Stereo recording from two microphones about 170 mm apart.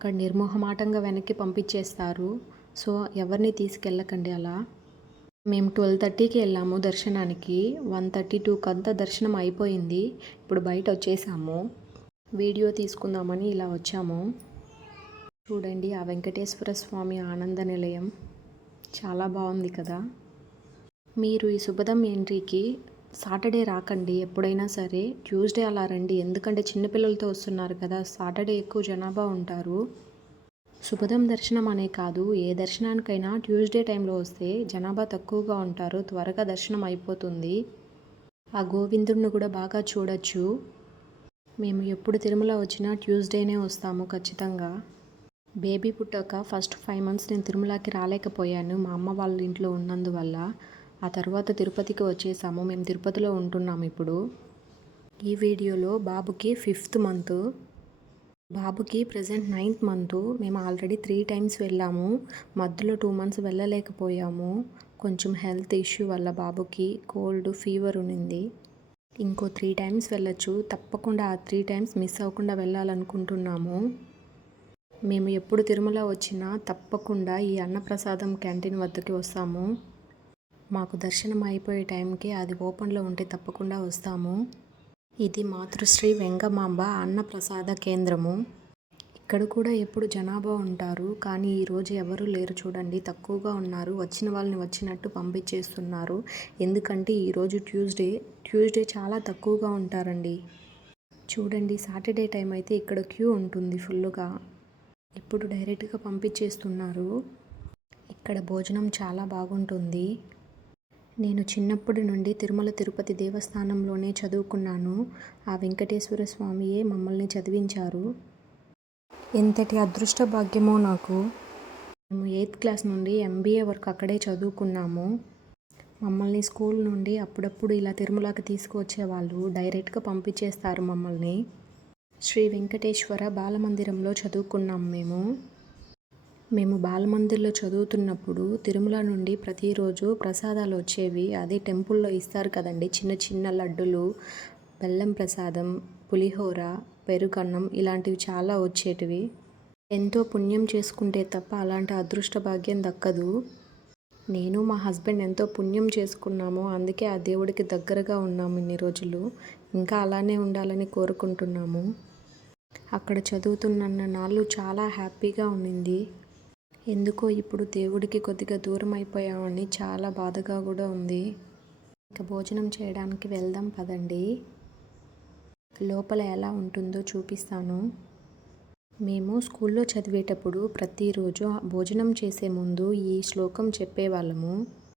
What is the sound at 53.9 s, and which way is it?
A woman's voice, 25° right (ahead or behind).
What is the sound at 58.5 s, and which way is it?
A woman's voice, 25° right (ahead or behind).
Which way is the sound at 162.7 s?
30° right (ahead or behind).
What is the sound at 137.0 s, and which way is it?
Speech, 15° right (ahead or behind).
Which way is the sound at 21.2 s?
25° right (ahead or behind).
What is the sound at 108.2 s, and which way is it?
A woman's voice, 25° right (ahead or behind).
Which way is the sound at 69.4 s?
25° right (ahead or behind).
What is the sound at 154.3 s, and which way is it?
Speech, 30° right (ahead or behind).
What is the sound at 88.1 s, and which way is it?
A woman's voice, 20° right (ahead or behind).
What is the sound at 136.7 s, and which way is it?
Speech, 30° right (ahead or behind).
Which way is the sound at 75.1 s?
25° right (ahead or behind).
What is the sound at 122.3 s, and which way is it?
Speech, 25° right (ahead or behind).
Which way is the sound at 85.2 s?
30° right (ahead or behind).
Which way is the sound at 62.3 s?
25° right (ahead or behind).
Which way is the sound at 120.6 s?
10° right (ahead or behind).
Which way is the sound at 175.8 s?
25° right (ahead or behind).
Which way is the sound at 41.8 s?
25° right (ahead or behind).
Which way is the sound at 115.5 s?
25° right (ahead or behind).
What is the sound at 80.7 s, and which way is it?
A woman's voice, 25° right (ahead or behind).